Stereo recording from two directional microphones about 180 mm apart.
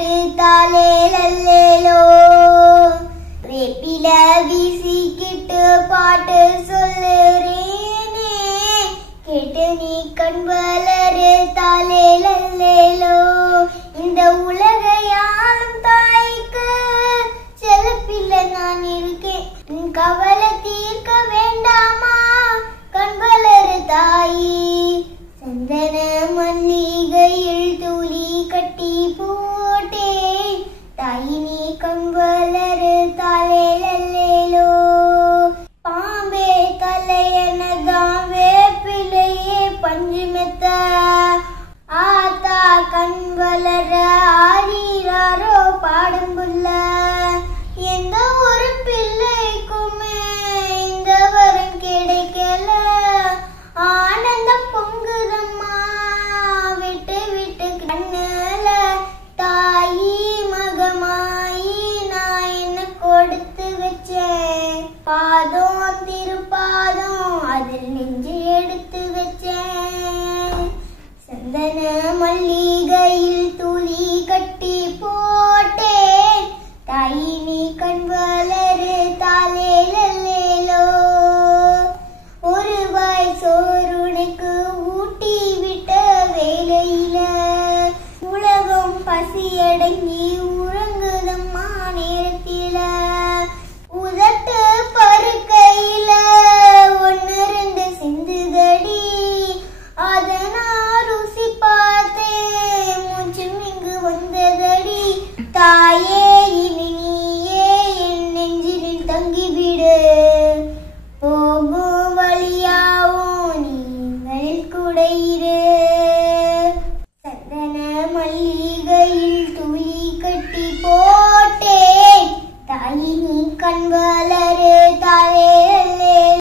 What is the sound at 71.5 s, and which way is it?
Child singing, 10° left (ahead or behind).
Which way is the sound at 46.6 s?
15° left (ahead or behind).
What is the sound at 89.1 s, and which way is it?
Child singing, 10° left (ahead or behind).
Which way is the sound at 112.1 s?
10° left (ahead or behind).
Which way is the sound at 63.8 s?
10° left (ahead or behind).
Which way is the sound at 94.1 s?
10° left (ahead or behind).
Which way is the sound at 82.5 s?
15° left (ahead or behind).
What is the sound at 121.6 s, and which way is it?
Child singing, 10° left (ahead or behind).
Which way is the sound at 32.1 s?
10° left (ahead or behind).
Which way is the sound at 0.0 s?
10° left (ahead or behind).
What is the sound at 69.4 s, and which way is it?
Child singing, 10° left (ahead or behind).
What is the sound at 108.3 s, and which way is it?
Child singing, 10° left (ahead or behind).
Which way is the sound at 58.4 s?
10° left (ahead or behind).